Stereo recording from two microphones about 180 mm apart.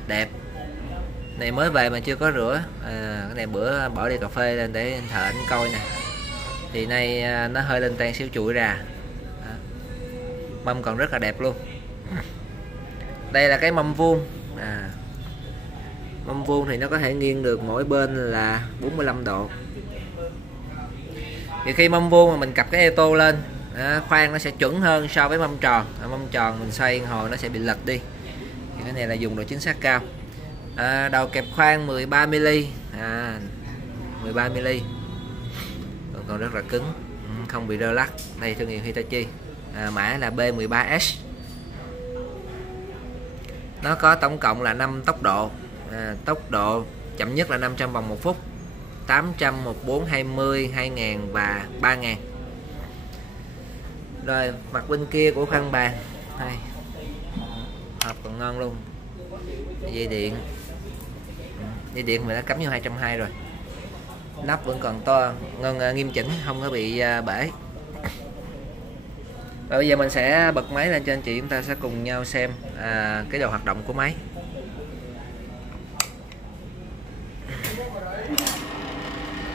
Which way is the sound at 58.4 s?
10° right (ahead or behind).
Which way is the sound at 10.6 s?
Centre (ahead or behind).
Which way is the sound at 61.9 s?
10° right (ahead or behind).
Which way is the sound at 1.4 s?
5° right (ahead or behind).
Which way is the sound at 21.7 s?
10° right (ahead or behind).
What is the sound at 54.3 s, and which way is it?
A man's voice, 15° right (ahead or behind).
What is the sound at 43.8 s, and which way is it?
A man's voice, 5° right (ahead or behind).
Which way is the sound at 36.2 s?
5° right (ahead or behind).